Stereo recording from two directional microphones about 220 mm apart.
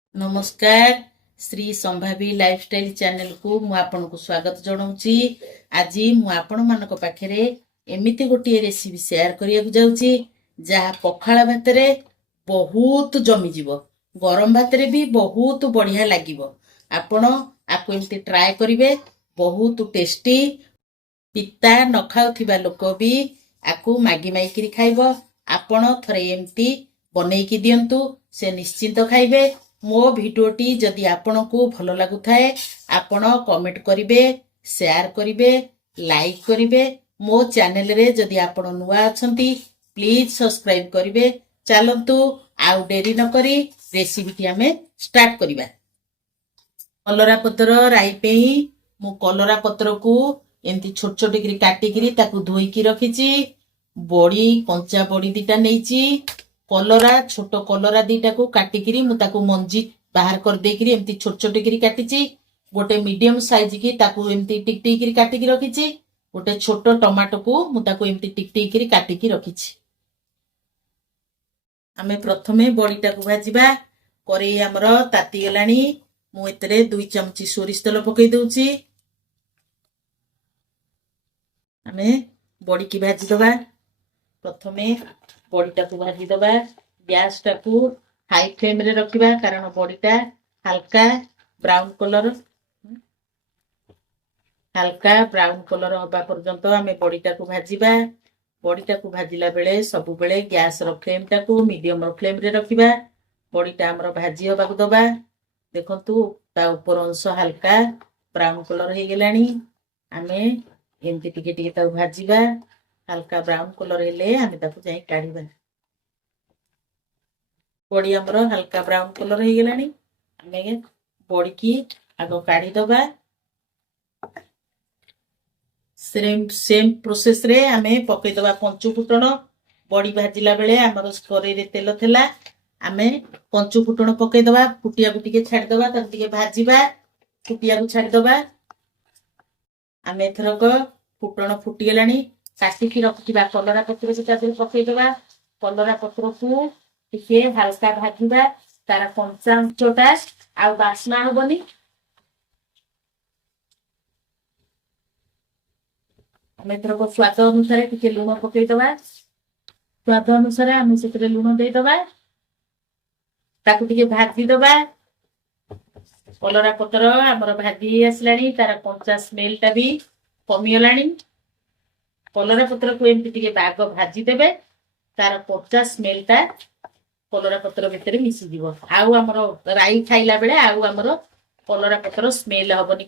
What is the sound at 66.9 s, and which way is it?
Speech, 50° right (ahead or behind).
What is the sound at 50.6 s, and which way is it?
Speech, 50° right (ahead or behind).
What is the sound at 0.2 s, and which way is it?
Speech, 40° left (ahead or behind).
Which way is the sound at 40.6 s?
50° left (ahead or behind).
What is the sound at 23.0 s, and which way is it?
Speech, 45° left (ahead or behind).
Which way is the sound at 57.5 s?
50° right (ahead or behind).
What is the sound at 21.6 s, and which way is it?
Speech, 45° left (ahead or behind).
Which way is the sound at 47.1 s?
55° right (ahead or behind).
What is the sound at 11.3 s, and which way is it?
Speech, 40° left (ahead or behind).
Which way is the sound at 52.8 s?
55° right (ahead or behind).